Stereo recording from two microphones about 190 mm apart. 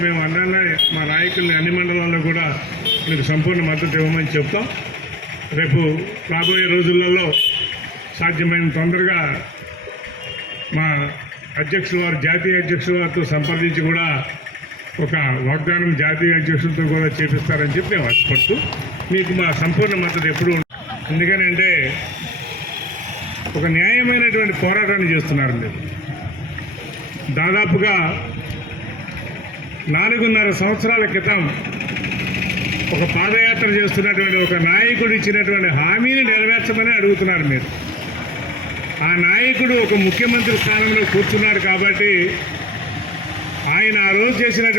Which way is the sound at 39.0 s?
50° left (ahead or behind).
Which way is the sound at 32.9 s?
50° left (ahead or behind).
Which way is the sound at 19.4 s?
45° left (ahead or behind).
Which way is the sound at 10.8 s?
45° left (ahead or behind).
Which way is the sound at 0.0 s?
50° left (ahead or behind).